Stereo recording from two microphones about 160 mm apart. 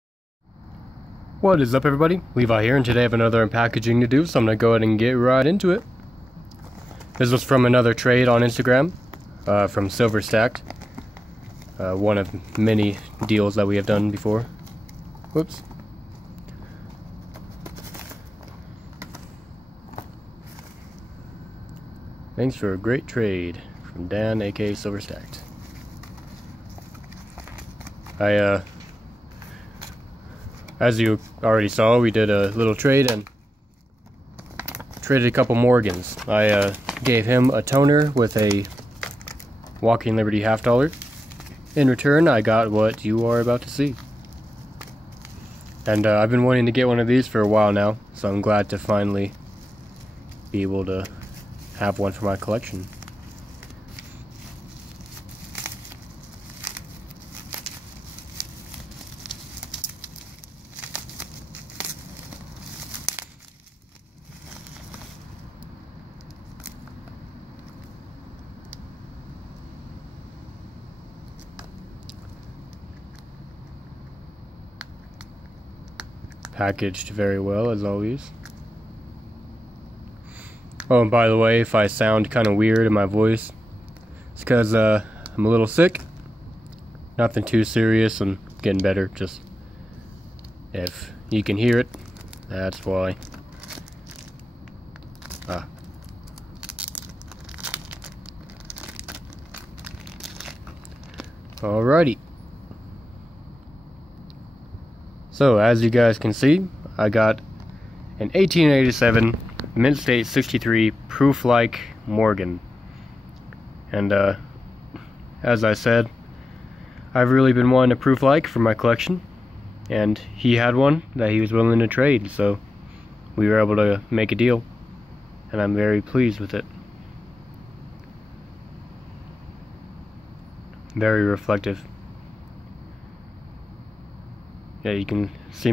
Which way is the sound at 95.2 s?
10° right (ahead or behind).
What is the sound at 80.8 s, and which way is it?
Speech, 10° right (ahead or behind).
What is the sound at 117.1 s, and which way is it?
Speech, centre (ahead or behind).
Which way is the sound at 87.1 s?
10° right (ahead or behind).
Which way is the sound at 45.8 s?
10° right (ahead or behind).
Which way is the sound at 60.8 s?
5° right (ahead or behind).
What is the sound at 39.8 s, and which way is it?
Speech, 5° right (ahead or behind).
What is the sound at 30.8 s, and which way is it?
Speech, centre (ahead or behind).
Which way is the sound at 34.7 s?
15° right (ahead or behind).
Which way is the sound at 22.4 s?
5° right (ahead or behind).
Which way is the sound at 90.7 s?
5° right (ahead or behind).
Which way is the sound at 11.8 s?
5° right (ahead or behind).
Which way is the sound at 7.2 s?
Centre (ahead or behind).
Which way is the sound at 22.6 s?
Centre (ahead or behind).